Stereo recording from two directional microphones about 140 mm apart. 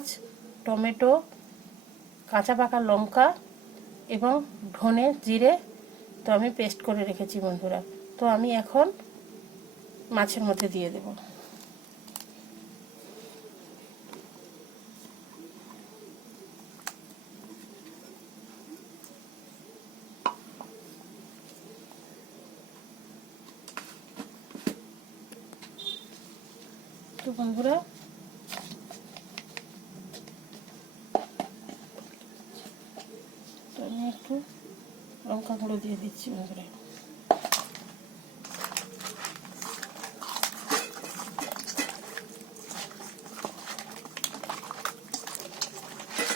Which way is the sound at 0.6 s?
15° right (ahead or behind).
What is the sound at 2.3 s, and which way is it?
A woman's voice, 20° right (ahead or behind).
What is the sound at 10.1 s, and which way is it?
Speech, 20° right (ahead or behind).